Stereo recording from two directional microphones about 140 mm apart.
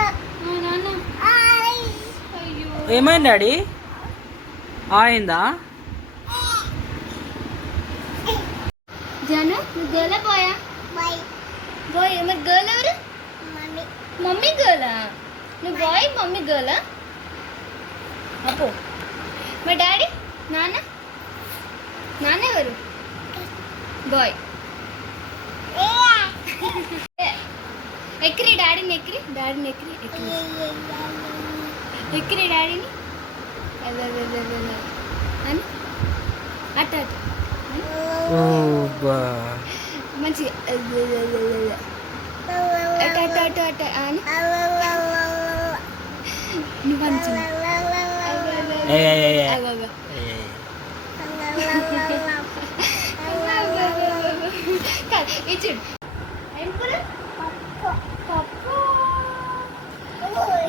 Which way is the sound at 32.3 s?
55° right (ahead or behind).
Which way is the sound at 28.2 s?
65° right (ahead or behind).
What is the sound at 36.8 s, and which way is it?
Speech, 70° right (ahead or behind).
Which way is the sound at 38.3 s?
15° right (ahead or behind).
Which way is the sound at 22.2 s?
80° right.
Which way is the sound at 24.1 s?
90° right.